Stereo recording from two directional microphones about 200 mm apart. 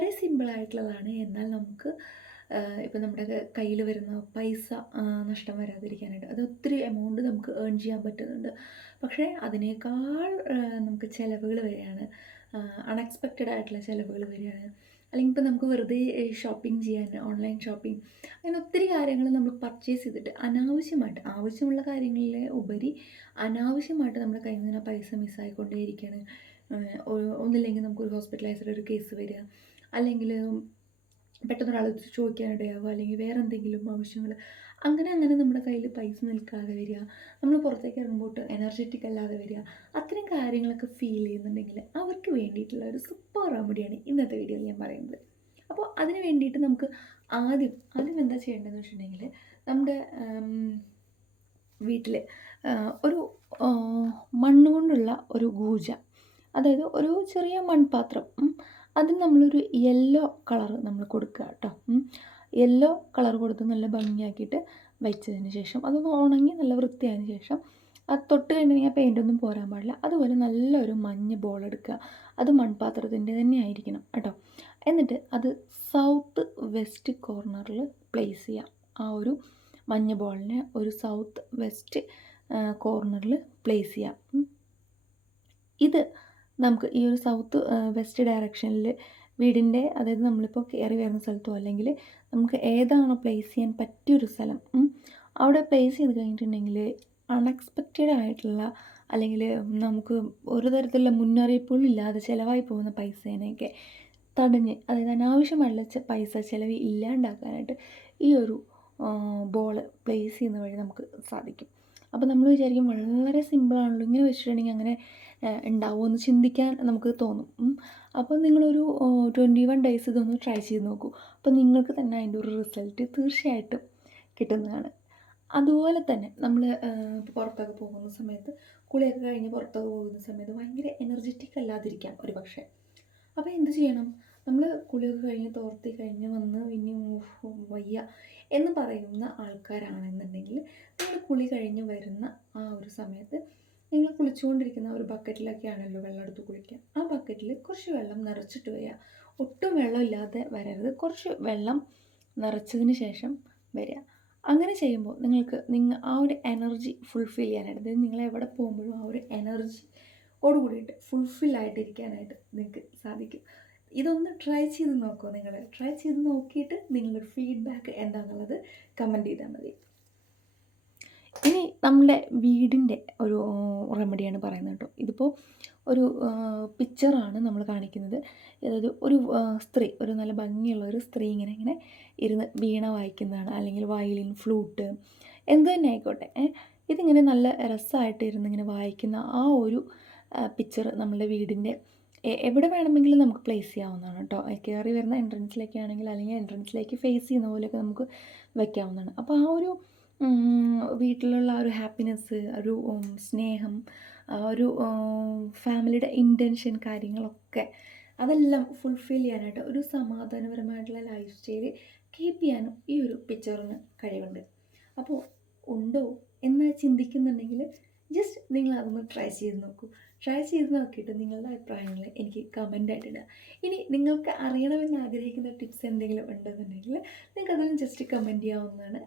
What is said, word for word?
വളരെ സിമ്പിളായിട്ടുള്ളതാണ്. എന്നാൽ നമുക്ക് ഇപ്പം നമ്മുടെ കയ്യിൽ വരുന്ന പൈസ നഷ്ടം വരാതിരിക്കാനായിട്ട് അത് ഒത്തിരി എമൗണ്ട് നമുക്ക് ഏൺ ചെയ്യാൻ പറ്റുന്നുണ്ട്. പക്ഷേ അതിനേക്കാൾ നമുക്ക് ചിലവുകൾ വരികയാണ്, അൺഎക്സ്പെക്റ്റഡ് ആയിട്ടുള്ള ചിലവുകൾ വരികയാണ്. അല്ലെങ്കിൽ ഇപ്പോൾ നമുക്ക് വെറുതെ ഷോപ്പിംഗ് ചെയ്യാൻ, ഓൺലൈൻ ഷോപ്പിംഗ്, അങ്ങനെ ഒത്തിരി കാര്യങ്ങൾ നമ്മൾ പർച്ചേസ് ചെയ്തിട്ട് അനാവശ്യമായിട്ട്, ആവശ്യമുള്ള കാര്യങ്ങളിലെ ഉപരി അനാവശ്യമായിട്ട് നമ്മുടെ കയ്യിൽ നിന്ന് പൈസ മിസ്സായിക്കൊണ്ടേയിരിക്കുകയാണ്. ഒന്നില്ലെങ്കിൽ നമുക്കൊരു ഹോസ്പിറ്റലൈസ്ഡ് ഒരു കേസ് വരിക, അല്ലെങ്കിൽ പെട്ടെന്നൊരാൾ ചോദിക്കാനിടയാവുക, അല്ലെങ്കിൽ വേറെ എന്തെങ്കിലും ആവശ്യങ്ങൾ, അങ്ങനെ അങ്ങനെ നമ്മുടെ കയ്യിൽ പൈസ നിൽക്കാതെ വരിക, നമ്മൾ പുറത്തേക്ക് ഇറങ്ങുമ്പോൾ എനർജറ്റിക് അല്ലാതെ വരിക, അത്തരം കാര്യങ്ങളൊക്കെ ഫീൽ ചെയ്യുന്നുണ്ടെങ്കിൽ അവർക്ക് വേണ്ടിയിട്ടുള്ള ഒരു സൂപ്പർ റെമഡിയാണ് ഇന്നത്തെ വീഡിയോയിൽ ഞാൻ പറയുന്നത്. അപ്പോൾ അതിന് വേണ്ടിയിട്ട് നമുക്ക് ആദ്യം ആദ്യം എന്താ ചെയ്യേണ്ടതെന്ന് വെച്ചിട്ടുണ്ടെങ്കിൽ, നമ്മുടെ വീട്ടിൽ ഒരു മണ്ണുകൊണ്ടുള്ള ഒരു ഗൂജ, അതായത് ഒരു ചെറിയ മൺപാത്രം, അതിന് നമ്മളൊരു യെല്ലോ കളർ നമ്മൾ കൊടുക്കുക കേട്ടോ. യെല്ലോ കളർ കൊടുത്ത് നല്ല ഭംഗിയാക്കിയിട്ട് വെച്ചതിന് ശേഷം അതൊന്ന് ഉണങ്ങി നല്ല വൃത്തിയായതിന് ശേഷം അത് തൊട്ട് കഴിഞ്ഞാൽ പെയിൻ്റൊന്നും പോരാൻ പാടില്ല. അതുപോലെ നല്ലൊരു മഞ്ഞ ബോൾ എടുക്കുക, അത് മൺപാത്രത്തിൻ്റെ തന്നെ ആയിരിക്കണം കേട്ടോ. എന്നിട്ട് അത് സൗത്ത് വെസ്റ്റ് കോർണറിൽ പ്ലേസ് ചെയ്യാം. ആ ഒരു മഞ്ഞ ബോളിനെ ഒരു സൗത്ത് വെസ്റ്റ് കോർണറിൽ പ്ലേസ് ചെയ്യാം. ഇത് നമുക്ക് ഈ ഒരു സൗത്ത് വെസ്റ്റ് ഡയറക്ഷനിൽ വീടിൻ്റെ, അതായത് നമ്മളിപ്പോൾ കയറി വരുന്ന സ്ഥലത്തോ അല്ലെങ്കിൽ നമുക്ക് ഏതാണോ പ്ലേസ് ചെയ്യാൻ പറ്റിയൊരു സ്ഥലം അവിടെ പ്ലേസ് ചെയ്ത് കഴിഞ്ഞിട്ടുണ്ടെങ്കിൽ അൺഎക്സ്പെക്റ്റഡ് ആയിട്ടുള്ള, അല്ലെങ്കിൽ നമുക്ക് ഒരു തരത്തിലുള്ള മുന്നറിയിപ്പുകളില്ലാതെ ചിലവായി പോകുന്ന പൈസേനെയൊക്കെ തടഞ്ഞ്, അതായത് അനാവശ്യമായിട്ടുള്ള പൈസ ചിലവ് ഇല്ലാണ്ടാക്കാനായിട്ട് ഈ ഒരു ബോൾ പ്ലേസ് ചെയ്യുന്ന വഴി നമുക്ക് സാധിക്കും. അപ്പോൾ നമ്മൾ വിചാരിക്കും വളരെ സിമ്പിളാണല്ലോ, ഇങ്ങനെ വെച്ചിട്ടുണ്ടെങ്കിൽ അങ്ങനെ ഉണ്ടാവുമെന്ന് ചിന്തിക്കാൻ നമുക്ക് തോന്നും. അപ്പോൾ നിങ്ങളൊരു ട്വൻറ്റി വൺ ഡേയ്സ് ഇതൊന്ന് ട്രൈ ചെയ്ത് നോക്കൂ. അപ്പോൾ നിങ്ങൾക്ക് തന്നെ അതിൻ്റെ ഒരു റിസൾട്ട് തീർച്ചയായിട്ടും കിട്ടുന്നതാണ്. അതുപോലെ തന്നെ നമ്മൾ പുറത്തൊക്കെ പോകുന്ന സമയത്ത്, കുളിയൊക്കെ കഴിഞ്ഞ് പുറത്തൊക്കെ പോകുന്ന സമയത്ത് ഭയങ്കര എനർജറ്റിക് അല്ലാതിരിക്കാം ഒരു പക്ഷേ. അപ്പോൾ എന്ത് ചെയ്യണം, നമ്മൾ കുളിയൊക്കെ കഴിഞ്ഞ് തോർത്തി കഴിഞ്ഞ് വന്ന് ഇനി വയ്യ എന്ന് പറയുന്ന ആൾക്കാരാണെന്നുണ്ടെങ്കിൽ, നിങ്ങൾ കുളി കഴിഞ്ഞ് വരുന്ന ആ ഒരു സമയത്ത് നിങ്ങൾ കുളിച്ചുകൊണ്ടിരിക്കുന്ന ഒരു ബക്കറ്റിലൊക്കെ ആണല്ലോ വെള്ളം എടുത്ത് കുളിക്കുക, ആ ബക്കറ്റിൽ കുറച്ച് വെള്ളം നിറച്ചിട്ട് വരിക. ഒട്ടും വെള്ളമില്ലാതെ വരരുത്, കുറച്ച് വെള്ളം നിറച്ചതിന് ശേഷം വരിക. അങ്ങനെ ചെയ്യുമ്പോൾ നിങ്ങൾക്ക് നിങ്ങൾ ആ ഒരു എനർജി ഫുൾഫിൽ ചെയ്യാനായിട്ട്, അതായത് നിങ്ങൾ എവിടെ പോകുമ്പോഴും ആ ഒരു എനർജി ഓട് കൂടിയിട്ട് ഫുൾഫിൽ ആയിട്ടിരിക്കാനായിട്ട് നിങ്ങൾക്ക് സാധിക്കും. ഇതൊന്ന് ട്രൈ ചെയ്ത് നോക്കുമോ? നിങ്ങൾ ട്രൈ ചെയ്ത് നോക്കിയിട്ട് നിങ്ങളുടെ ഫീഡ്ബാക്ക് എന്താണെന്നുള്ളത് കമൻറ്റ് ചെയ്താൽ മതി. ഇനി നമ്മുടെ വീടിൻ്റെ ഒരു റെമഡിയാണ് പറയുന്നത് കേട്ടോ. ഇതിപ്പോൾ ഒരു പിക്ചറാണ് നമ്മൾ കാണിക്കുന്നത്. അതായത് ഒരു സ്ത്രീ, ഒരു നല്ല ഭംഗിയുള്ള ഒരു സ്ത്രീ ഇങ്ങനെ ഇങ്ങനെ ഇരുന്ന് വീണ വായിക്കുന്നതാണ്, അല്ലെങ്കിൽ വയലിൻ, ഫ്ലൂട്ട്, എന്ത് തന്നെ ആയിക്കോട്ടെ, ഇതിങ്ങനെ നല്ല രസമായിട്ട് ഇരുന്ന് ഇങ്ങനെ വായിക്കുന്ന ആ ഒരു പിക്ചർ നമ്മുടെ വീടിൻ്റെ എവിടെ വേണമെങ്കിലും നമുക്ക് പ്ലേസ് ചെയ്യാവുന്നതാണ് കേട്ടോ. കയറി വരുന്ന എൻട്രൻസിലേക്ക് ആണെങ്കിൽ, അല്ലെങ്കിൽ എൻട്രൻസിലേക്ക് ഫേസ് ചെയ്യുന്ന പോലെയൊക്കെ നമുക്ക് വയ്ക്കാവുന്നതാണ്. അപ്പോൾ ആ ഒരു വീട്ടിലുള്ള ആ ഒരു ഹാപ്പിനെസ്, ഒരു സ്നേഹം, ആ ഒരു ഫാമിലിയുടെ ഇൻറ്റൻഷൻ കാര്യങ്ങളൊക്കെ അതെല്ലാം ഫുൾഫിൽ ചെയ്യാനായിട്ട്, ഒരു സമാധാനപരമായിട്ടുള്ള ലൈഫ് സ്റ്റൈൽ കീപ്പ് ചെയ്യാനും ഈ ഒരു പിക്ചറിന് കഴിവുണ്ട്. അപ്പോൾ ഉണ്ടോ എന്ന് ചിന്തിക്കുന്നുണ്ടെങ്കിൽ ജസ്റ്റ് നിങ്ങൾ അതൊന്ന് ട്രൈ ചെയ്ത് നോക്കൂ. ട്രൈ ചെയ്ത് നോക്കിയിട്ട് നിങ്ങളുടെ അഭിപ്രായങ്ങൾ എനിക്ക് കമൻ്റായിട്ട് ഇടുക. ഇനി നിങ്ങൾക്ക് അറിയണമെന്ന് ആഗ്രഹിക്കുന്ന ടിപ്സ് എന്തെങ്കിലും ഉണ്ടെന്നുണ്ടെങ്കിൽ നിങ്ങൾക്ക് അതൊന്നും ജസ്റ്റ് കമൻറ്റ് ചെയ്യാവുന്നതാണ്.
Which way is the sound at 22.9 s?
50° right (ahead or behind).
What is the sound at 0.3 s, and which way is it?
Speech, 50° right (ahead or behind).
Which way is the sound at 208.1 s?
50° right (ahead or behind).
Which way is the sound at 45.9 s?
45° right (ahead or behind).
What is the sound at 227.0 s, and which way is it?
A woman's voice, 50° right (ahead or behind).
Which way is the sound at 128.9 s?
50° right (ahead or behind).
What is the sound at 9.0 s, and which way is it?
Speech, 50° right (ahead or behind).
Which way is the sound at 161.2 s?
50° right (ahead or behind).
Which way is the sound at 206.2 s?
35° right (ahead or behind).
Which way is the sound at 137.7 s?
50° right (ahead or behind).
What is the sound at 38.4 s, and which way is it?
Speech, 50° right (ahead or behind).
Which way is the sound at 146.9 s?
50° right (ahead or behind).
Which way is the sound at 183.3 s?
35° right (ahead or behind).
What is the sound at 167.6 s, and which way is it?
Speech, 50° right (ahead or behind).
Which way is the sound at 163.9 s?
50° right (ahead or behind).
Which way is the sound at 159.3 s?
50° right (ahead or behind).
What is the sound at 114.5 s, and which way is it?
A woman's voice, 30° right (ahead or behind).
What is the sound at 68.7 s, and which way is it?
A woman's voice, 35° right (ahead or behind).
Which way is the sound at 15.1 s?
50° right (ahead or behind).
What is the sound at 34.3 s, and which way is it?
Speech, 50° right (ahead or behind).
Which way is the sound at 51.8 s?
45° right (ahead or behind).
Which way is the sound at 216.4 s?
50° right (ahead or behind).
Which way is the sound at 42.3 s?
45° right (ahead or behind).